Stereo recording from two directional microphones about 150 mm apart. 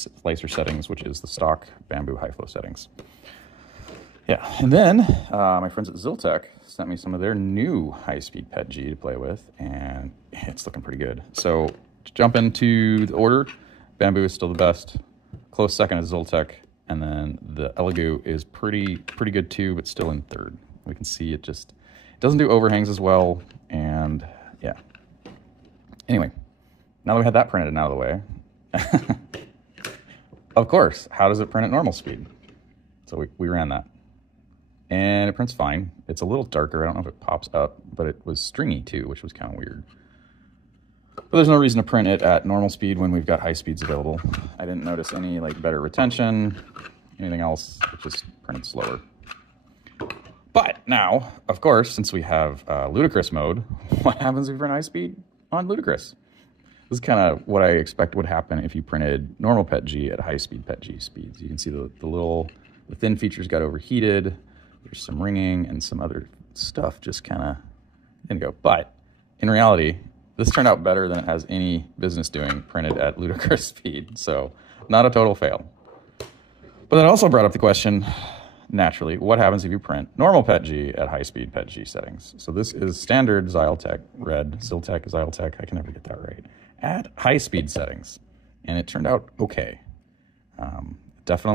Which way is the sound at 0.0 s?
40° right (ahead or behind).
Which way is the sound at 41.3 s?
30° right (ahead or behind).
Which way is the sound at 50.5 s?
40° right (ahead or behind).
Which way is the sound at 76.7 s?
40° right (ahead or behind).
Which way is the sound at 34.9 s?
35° right (ahead or behind).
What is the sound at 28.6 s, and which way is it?
Cough, 35° right (ahead or behind).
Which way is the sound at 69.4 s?
30° right (ahead or behind).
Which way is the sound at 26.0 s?
40° right (ahead or behind).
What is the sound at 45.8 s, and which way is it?
Speech, 35° right (ahead or behind).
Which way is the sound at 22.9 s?
40° right (ahead or behind).